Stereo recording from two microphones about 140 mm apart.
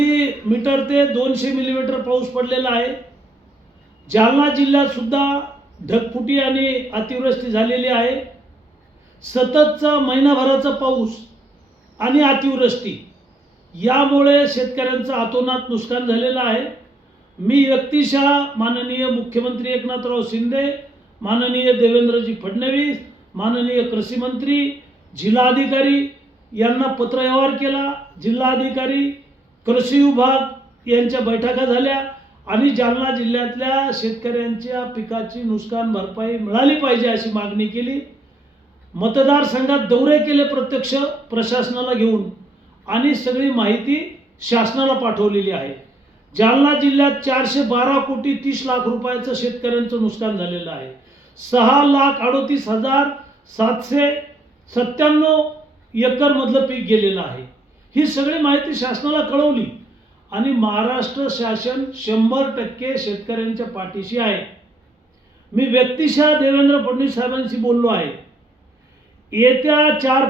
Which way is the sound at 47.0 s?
15° right (ahead or behind).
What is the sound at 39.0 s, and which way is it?
A man's voice, 20° right (ahead or behind).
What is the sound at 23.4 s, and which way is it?
A man's voice, 20° right (ahead or behind).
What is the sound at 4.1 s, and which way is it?
A man's voice, 15° right (ahead or behind).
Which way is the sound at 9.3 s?
15° right (ahead or behind).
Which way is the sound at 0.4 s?
15° right (ahead or behind).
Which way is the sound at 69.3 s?
20° right (ahead or behind).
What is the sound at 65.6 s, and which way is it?
Speech, 20° right (ahead or behind).